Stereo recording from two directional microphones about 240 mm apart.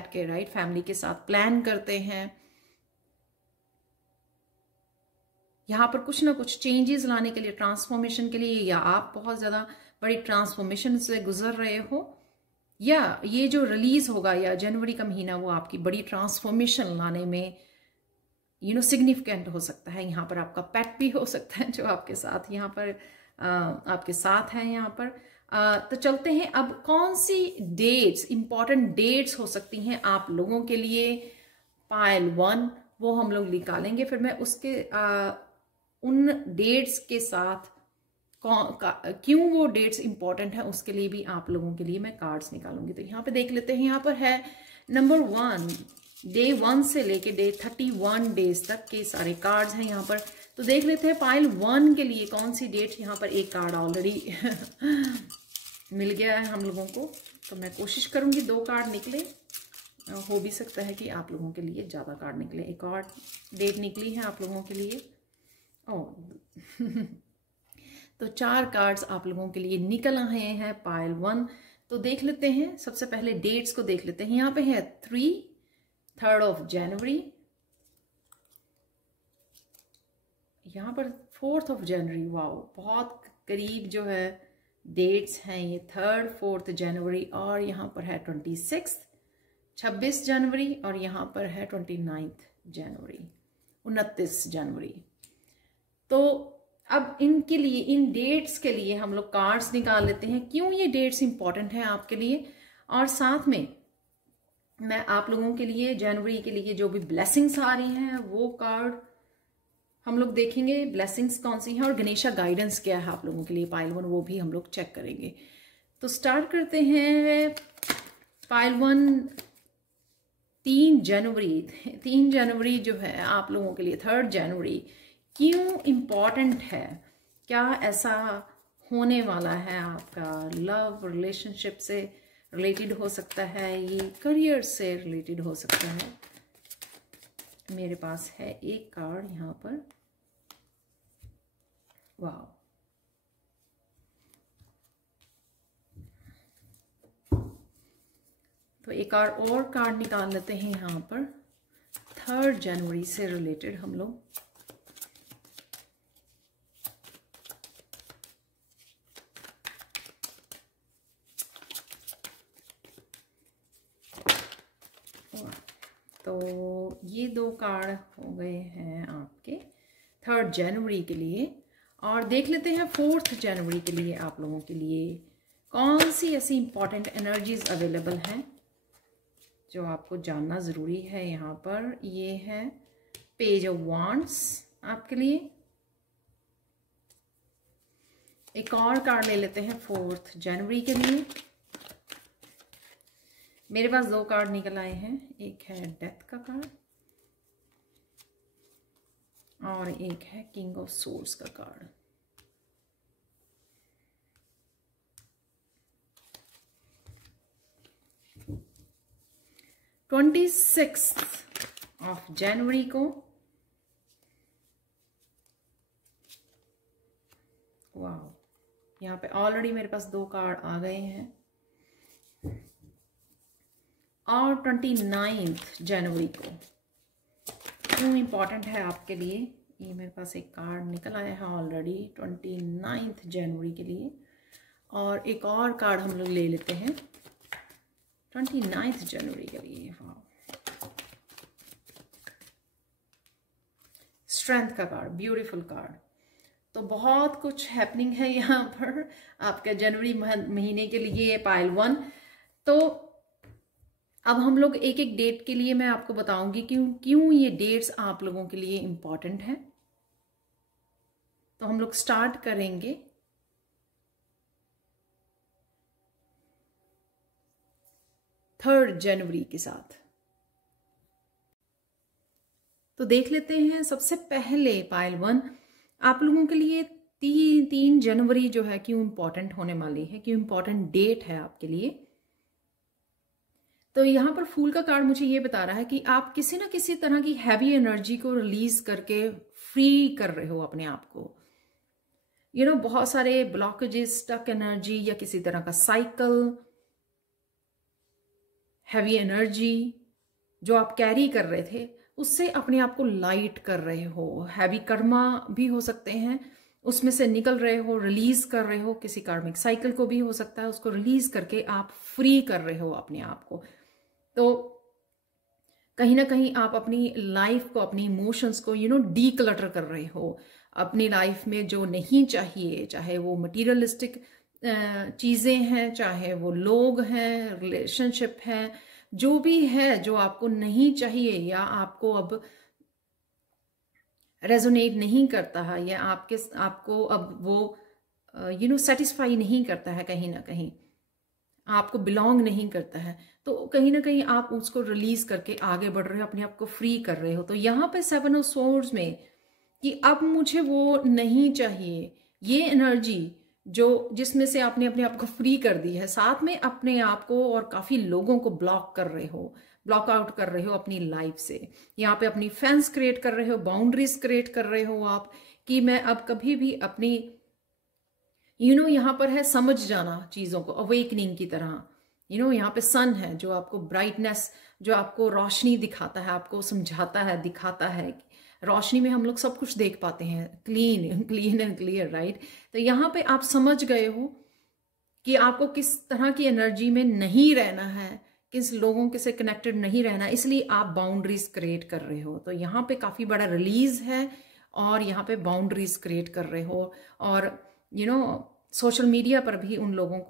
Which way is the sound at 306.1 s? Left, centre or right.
Right.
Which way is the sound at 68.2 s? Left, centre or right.
Right.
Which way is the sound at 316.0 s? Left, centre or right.
Right.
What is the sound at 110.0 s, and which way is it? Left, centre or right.
A woman's voice, right.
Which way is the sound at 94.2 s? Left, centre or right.
Right.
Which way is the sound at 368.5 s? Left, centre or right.
Right.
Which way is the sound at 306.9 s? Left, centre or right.
Right.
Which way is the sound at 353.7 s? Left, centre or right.
Right.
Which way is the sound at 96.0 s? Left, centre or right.
Right.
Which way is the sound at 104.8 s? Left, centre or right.
Right.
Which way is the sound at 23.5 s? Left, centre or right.
Right.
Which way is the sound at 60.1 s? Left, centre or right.
Right.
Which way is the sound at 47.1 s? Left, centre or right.
Right.